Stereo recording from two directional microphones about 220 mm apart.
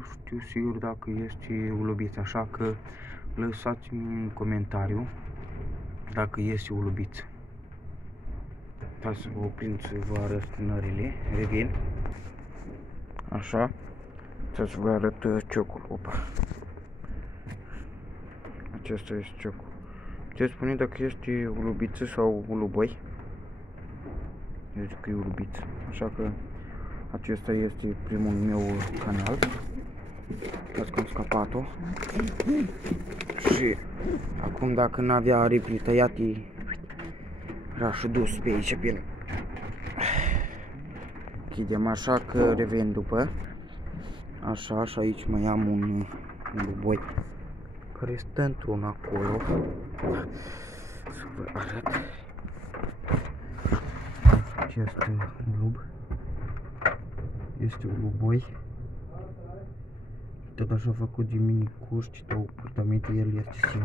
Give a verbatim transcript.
Nu știu sigur dacă este ulubiț, așa că lăsați-mi în comentariu dacă este ulubiț. Hai să vă oprim să vă arăt nările, revin. Așa, să vă arăt ciocul. Opa. Acesta este ciocul. Puteți spune dacă este ulubiță sau uluboi. Eu zic că e ulubiță. Așa că acesta este primul meu canal. Dați că am scapat-o. Și acum dacă n-avea aripile tăiate, era și dus pe aici bine. Chidem, așa că revin după. Așa, și aici mai am un uluboi care stă într-un acolo. Să vă arăt. Acest ulub este uluboi. Tot așa făcut de mini cuști, tot purtamentul el este simplu.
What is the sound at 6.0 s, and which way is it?
Speech, 10° right (ahead or behind).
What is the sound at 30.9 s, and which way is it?
Speech, 25° right (ahead or behind).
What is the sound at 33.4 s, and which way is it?
Speech, 25° right (ahead or behind).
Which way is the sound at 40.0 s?
30° right (ahead or behind).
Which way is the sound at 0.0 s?
10° right (ahead or behind).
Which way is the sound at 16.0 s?
10° right (ahead or behind).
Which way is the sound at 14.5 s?
Centre (ahead or behind).